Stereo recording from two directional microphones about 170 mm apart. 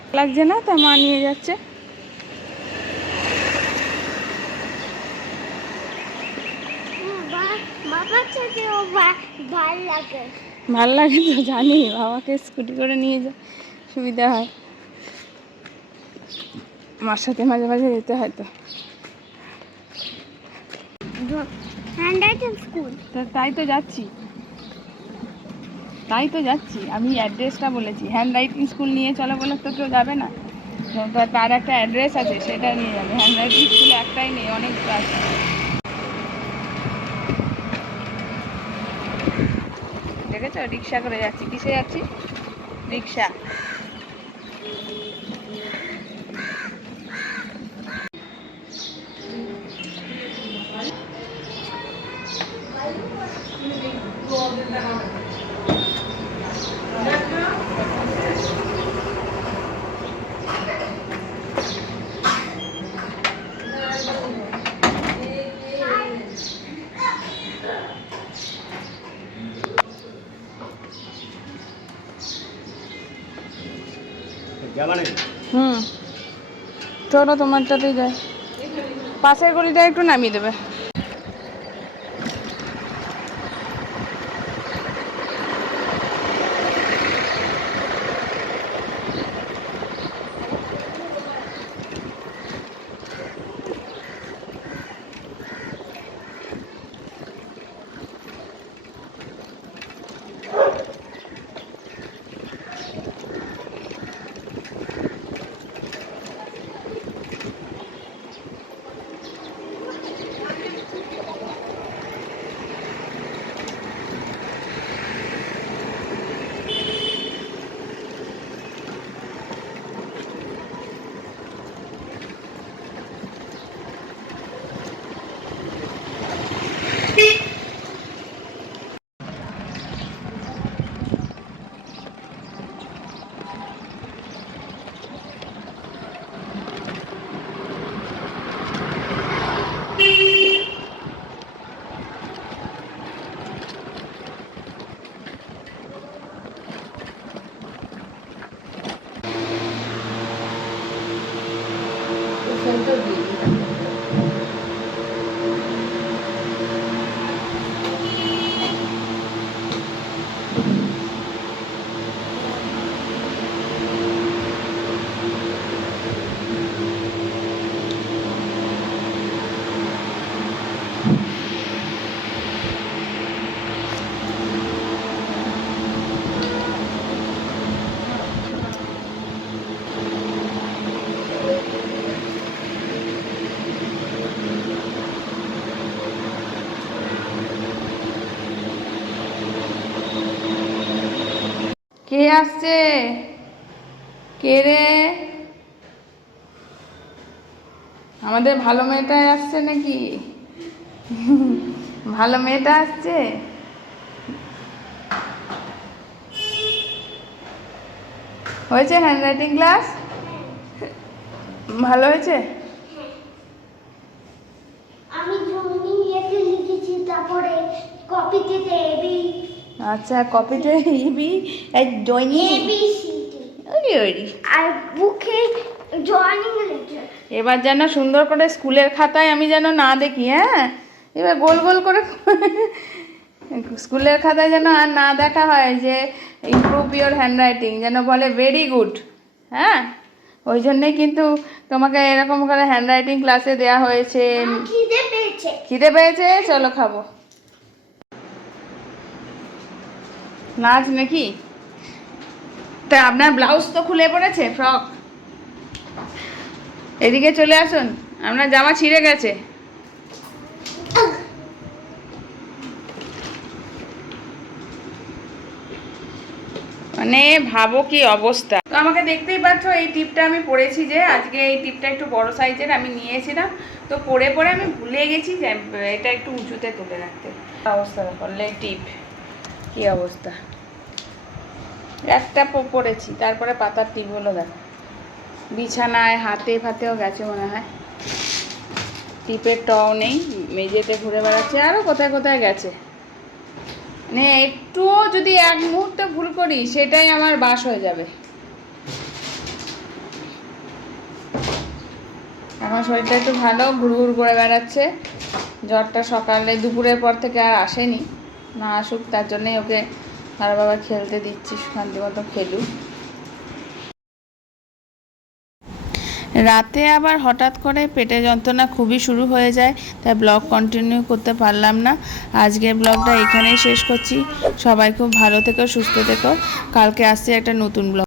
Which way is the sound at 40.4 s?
5° left (ahead or behind).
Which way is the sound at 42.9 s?
5° left (ahead or behind).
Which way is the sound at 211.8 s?
15° left (ahead or behind).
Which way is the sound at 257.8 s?
5° left (ahead or behind).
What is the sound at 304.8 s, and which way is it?
A woman's voice, 25° left (ahead or behind).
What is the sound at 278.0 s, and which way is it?
Speech, 10° left (ahead or behind).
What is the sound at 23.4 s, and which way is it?
Speech, 10° left (ahead or behind).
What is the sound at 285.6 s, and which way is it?
A woman's voice, 20° left (ahead or behind).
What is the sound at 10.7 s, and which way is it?
A woman's voice, 20° right (ahead or behind).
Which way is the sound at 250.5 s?
10° right (ahead or behind).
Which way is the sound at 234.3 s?
15° right (ahead or behind).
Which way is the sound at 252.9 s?
5° right (ahead or behind).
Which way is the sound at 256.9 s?
10° left (ahead or behind).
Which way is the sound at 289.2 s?
25° left (ahead or behind).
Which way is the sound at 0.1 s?
10° right (ahead or behind).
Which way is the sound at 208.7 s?
15° left (ahead or behind).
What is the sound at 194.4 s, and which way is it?
A woman's voice, 25° left (ahead or behind).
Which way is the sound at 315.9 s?
45° left (ahead or behind).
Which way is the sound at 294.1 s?
15° left (ahead or behind).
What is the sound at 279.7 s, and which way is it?
Speech, 10° left (ahead or behind).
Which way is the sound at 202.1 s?
20° left (ahead or behind).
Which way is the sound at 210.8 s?
15° left (ahead or behind).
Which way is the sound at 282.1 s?
30° left (ahead or behind).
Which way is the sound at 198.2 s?
30° left (ahead or behind).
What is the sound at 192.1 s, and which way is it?
A woman's voice, centre (ahead or behind).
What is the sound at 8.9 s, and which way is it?
A child's voice, 35° right (ahead or behind).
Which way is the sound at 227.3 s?
Centre (ahead or behind).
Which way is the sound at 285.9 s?
Centre (ahead or behind).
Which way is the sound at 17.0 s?
20° right (ahead or behind).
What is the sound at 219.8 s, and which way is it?
A woman's voice, 15° right (ahead or behind).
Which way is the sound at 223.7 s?
Centre (ahead or behind).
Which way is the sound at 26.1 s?
5° left (ahead or behind).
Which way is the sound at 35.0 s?
50° left (ahead or behind).